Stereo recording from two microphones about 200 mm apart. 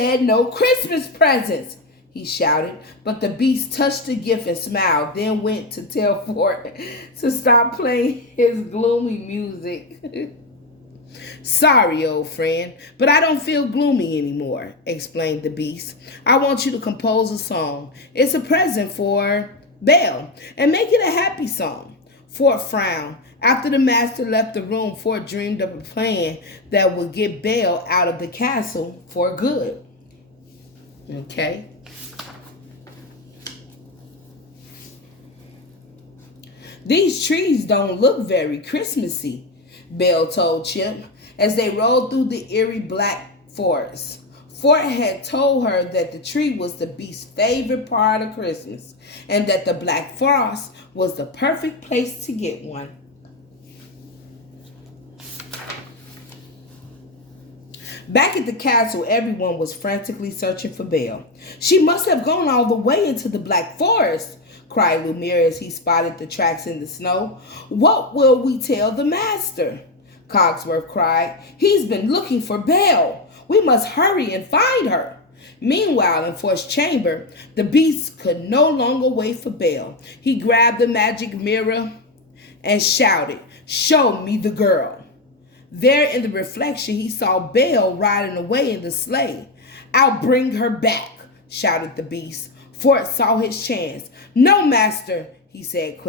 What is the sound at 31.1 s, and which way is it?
Speech, 60° left (ahead or behind).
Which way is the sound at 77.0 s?
55° left (ahead or behind).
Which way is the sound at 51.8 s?
35° left (ahead or behind).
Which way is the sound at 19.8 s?
55° left (ahead or behind).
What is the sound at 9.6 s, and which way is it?
Speech, 55° left (ahead or behind).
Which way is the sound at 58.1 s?
60° left (ahead or behind).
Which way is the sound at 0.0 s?
50° left (ahead or behind).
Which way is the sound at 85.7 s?
55° left (ahead or behind).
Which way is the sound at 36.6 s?
55° left (ahead or behind).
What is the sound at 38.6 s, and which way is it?
Speech, 55° left (ahead or behind).